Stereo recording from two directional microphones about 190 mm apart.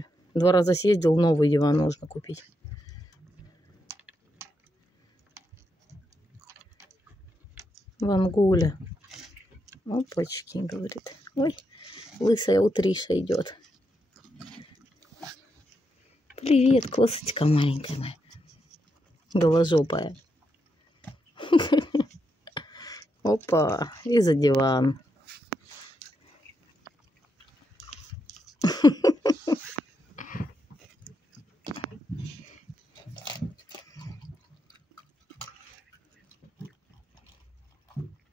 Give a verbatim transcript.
Два раза съездил, новый диван нужно купить. Вангуля. Опачки, говорит. Ой, лысая утриша идет. Привет, косочка маленькая моя. Голожопая. Опа, и за диван.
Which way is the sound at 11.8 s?
30° left (ahead or behind).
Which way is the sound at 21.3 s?
25° left (ahead or behind).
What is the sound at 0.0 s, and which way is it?
Speech, 20° left (ahead or behind).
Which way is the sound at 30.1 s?
40° left (ahead or behind).